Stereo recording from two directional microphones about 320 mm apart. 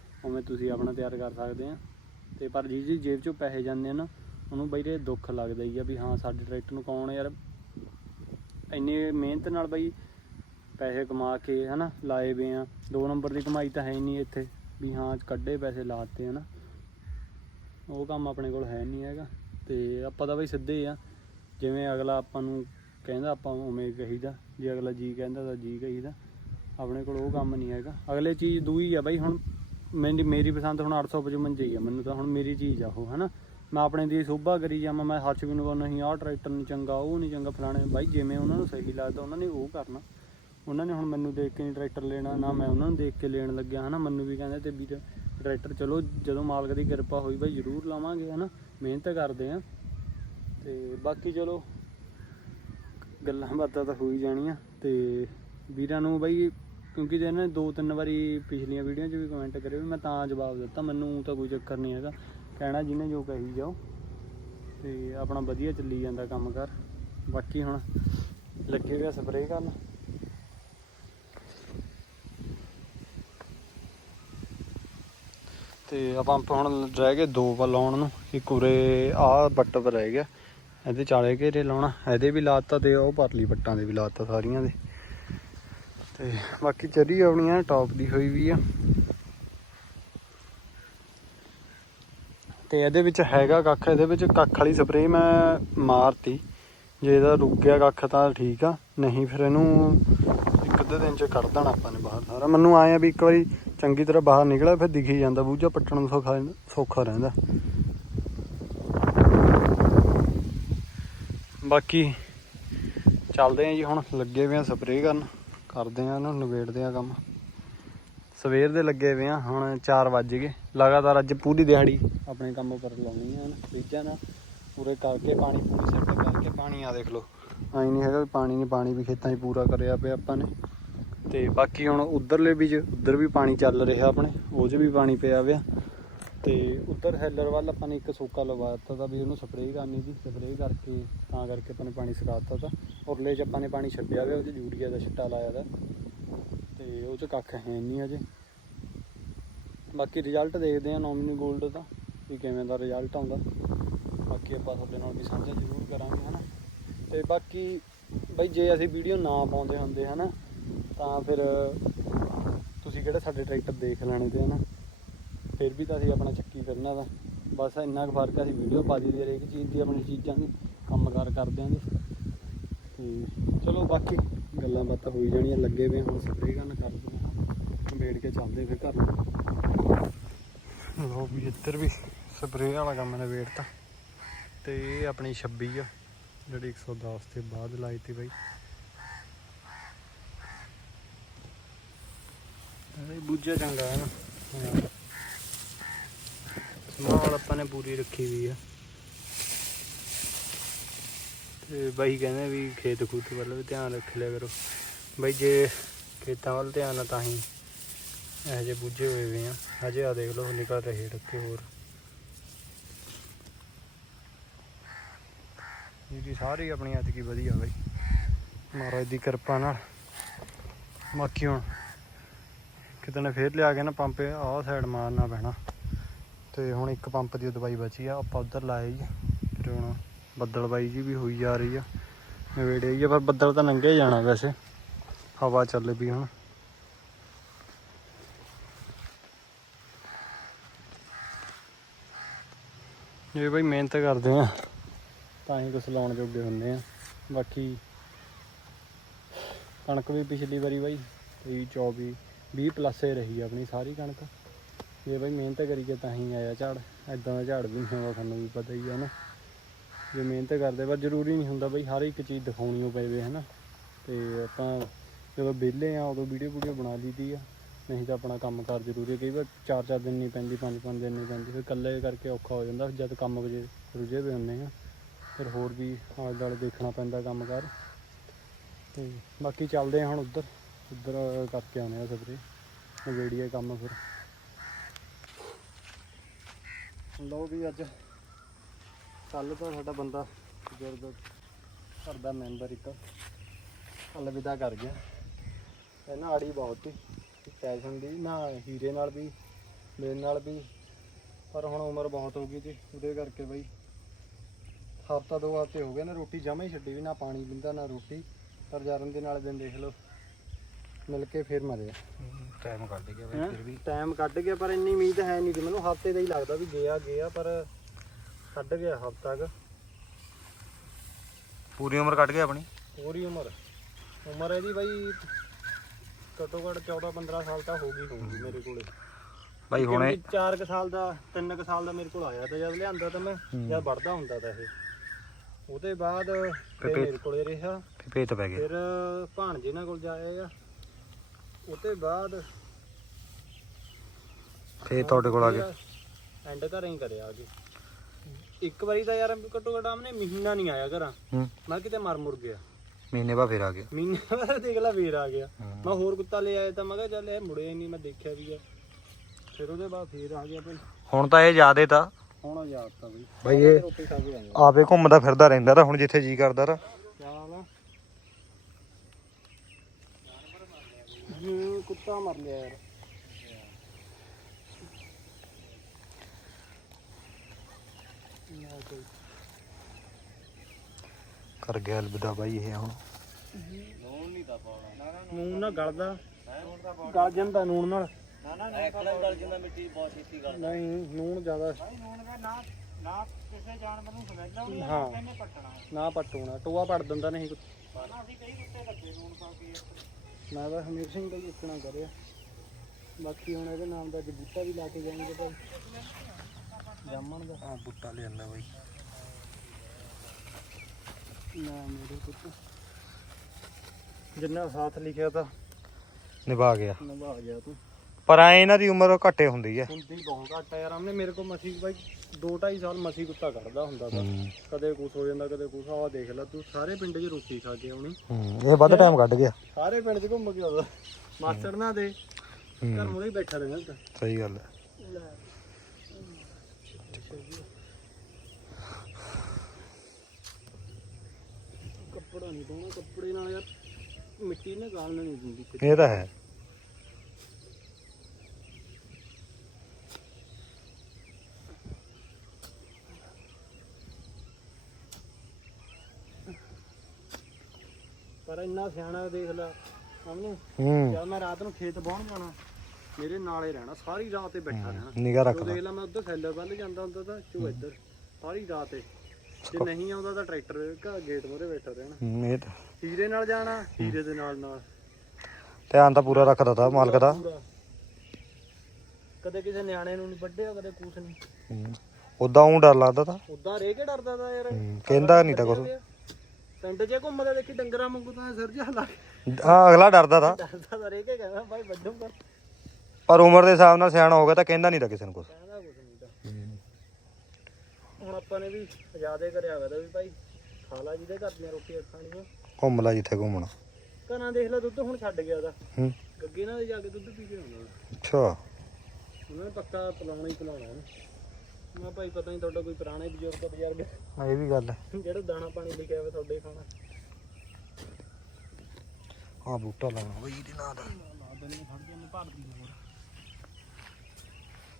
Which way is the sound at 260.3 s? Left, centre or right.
Centre.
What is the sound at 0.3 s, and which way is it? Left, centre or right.
Speech, centre.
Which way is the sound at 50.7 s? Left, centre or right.
Centre.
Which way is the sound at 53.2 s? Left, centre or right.
Centre.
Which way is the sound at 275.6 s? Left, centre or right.
Centre.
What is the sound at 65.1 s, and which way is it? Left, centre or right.
Speech, centre.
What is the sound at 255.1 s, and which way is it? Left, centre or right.
Speech, centre.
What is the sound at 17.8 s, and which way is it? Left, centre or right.
Speech, centre.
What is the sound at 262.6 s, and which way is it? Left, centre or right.
Speech, centre.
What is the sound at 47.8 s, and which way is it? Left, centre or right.
Speech, centre.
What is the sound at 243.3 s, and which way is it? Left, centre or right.
Speech, centre.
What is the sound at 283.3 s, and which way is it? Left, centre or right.
Speech, centre.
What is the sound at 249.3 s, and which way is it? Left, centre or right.
Speech, centre.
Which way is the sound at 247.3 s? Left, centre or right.
Centre.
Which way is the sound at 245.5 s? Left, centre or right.
Centre.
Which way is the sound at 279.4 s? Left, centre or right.
Centre.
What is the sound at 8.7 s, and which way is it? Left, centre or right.
Speech, centre.